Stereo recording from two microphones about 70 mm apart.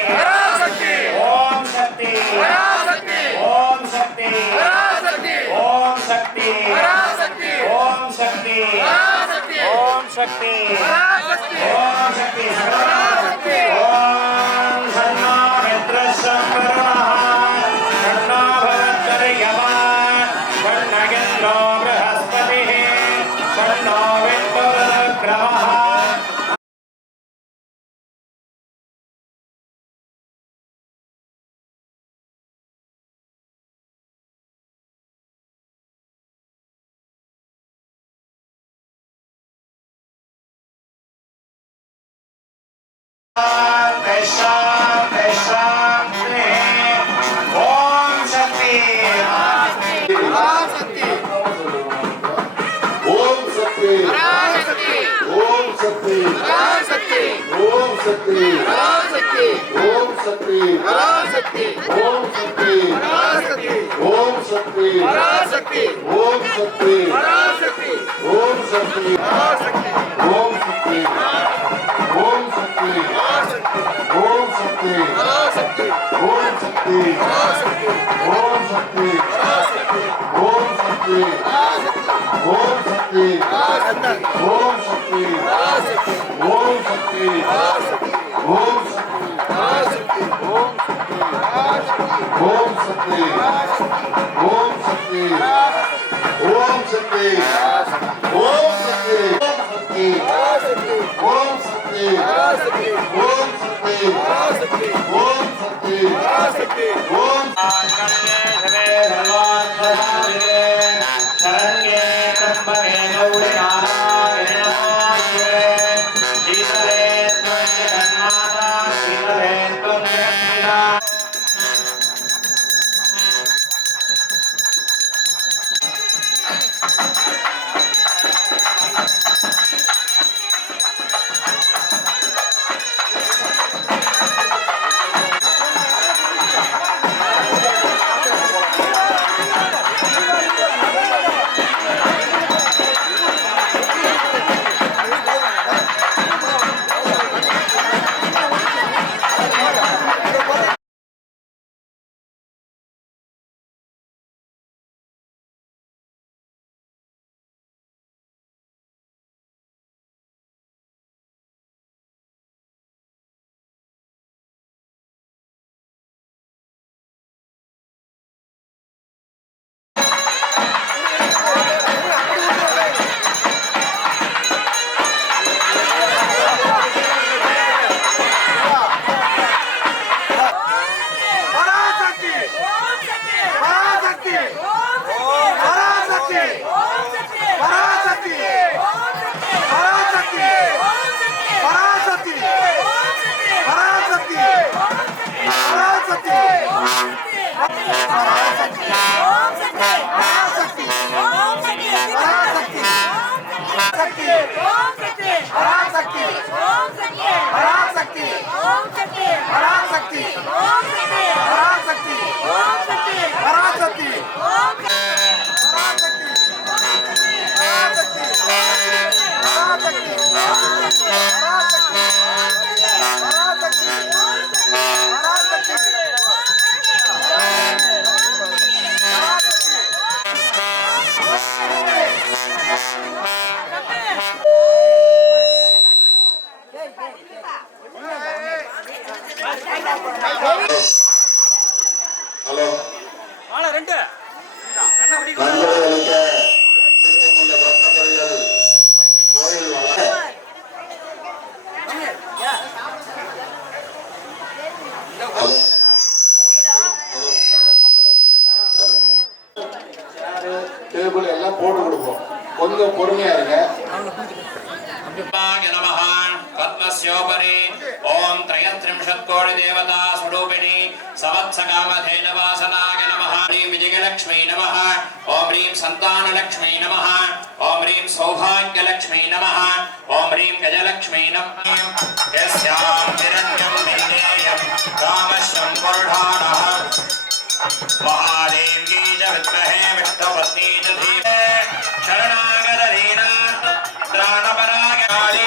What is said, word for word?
ओम शक्ति ओम शक्ति ओम शक्ति ओम शक्ति ओम शक्ति ओम शक्ति ओम शन्नो मित्रस्यं वरुणः शन्नो भवत्तर्यमा शन्नो बृहस्पतिः शन्नो विष्णुरुक्रमः शांति शांति ओम शक्ति ओम शक्ति ओम शक्ति ओम शक्ति ओम शक्ति ओम शक्ति ओम शक्ति ओम शक्ति ओम शक्ति ओम शक्ति ओम शक्ति ओम शक्ति ओम शक्ति ओम शक्ति ओम शक्ति ओम शक्ति ओम शक्ति ओम शक्ति ओम शक्ति ओम शक्ति ओम शक्ति ओम शक्ति ओम शक्ति ओम शक्ति ओम शक्ति ओम शक्ति ओम शरण्ये त्र्यंबके गौरी नारायणे नमोस्तुते शीतले त्वं जगन्माता शीतले त्वं जगन्माता ஹலோ ஆள ரெண்டு நண்பர்களுக்கு இந்த பக்தர்கள் கோயில் வள டேபிள் எல்லாம் போட்டு கொடுப்போம் கொஞ்சம் பொறுமையா இருங்க நமஹ பத்மஸ்யோபரி ஓம் த்ரயத்ரிம்ஷத் கோடி தேவதா ஸ்வரூபிணி சவத்சகாமதேனவாசனாய நமஹ ह्रीं विजयलक्ष्मी नमः ओम ह्रीं संतानलक्ष्मी नमः ओम ह्रीं सौभाग्यलक्ष्मी नमः ओम ह्रीं गजलक्ष्मी नमः यस्यां हिरण्यं विन्देयं कामश्यं पुरुषाणः महादेवी च विद्महे विष्णुपत्नी च धीमहि शरणागत दीनार्थ त्राणपरायकाली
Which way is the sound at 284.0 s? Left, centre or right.
Left.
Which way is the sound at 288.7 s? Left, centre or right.
Left.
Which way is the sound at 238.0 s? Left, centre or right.
Centre.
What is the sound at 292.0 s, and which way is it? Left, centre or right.
Sheep, left.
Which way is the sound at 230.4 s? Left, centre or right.
Left.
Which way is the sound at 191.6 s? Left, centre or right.
Left.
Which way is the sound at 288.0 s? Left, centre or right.
Left.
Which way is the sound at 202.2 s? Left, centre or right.
Left.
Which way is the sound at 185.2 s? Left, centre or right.
Left.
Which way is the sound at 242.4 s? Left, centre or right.
Left.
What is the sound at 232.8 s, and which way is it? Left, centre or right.
Brass instrument, left.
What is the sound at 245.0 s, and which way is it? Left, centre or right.
Buzzer, left.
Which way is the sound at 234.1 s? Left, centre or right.
Left.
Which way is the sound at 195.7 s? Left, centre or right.
Centre.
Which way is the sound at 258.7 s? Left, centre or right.
Left.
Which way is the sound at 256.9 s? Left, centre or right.
Left.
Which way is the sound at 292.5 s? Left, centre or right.
Left.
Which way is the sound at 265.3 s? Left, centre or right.
Left.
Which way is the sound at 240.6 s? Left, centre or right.
Left.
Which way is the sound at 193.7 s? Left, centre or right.
Left.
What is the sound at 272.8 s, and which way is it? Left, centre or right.
Speech, left.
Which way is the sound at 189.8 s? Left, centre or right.
Left.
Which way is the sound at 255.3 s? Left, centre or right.
Left.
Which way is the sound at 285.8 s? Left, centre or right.
Left.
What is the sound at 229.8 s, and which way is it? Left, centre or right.
Music, centre.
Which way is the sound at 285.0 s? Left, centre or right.
Left.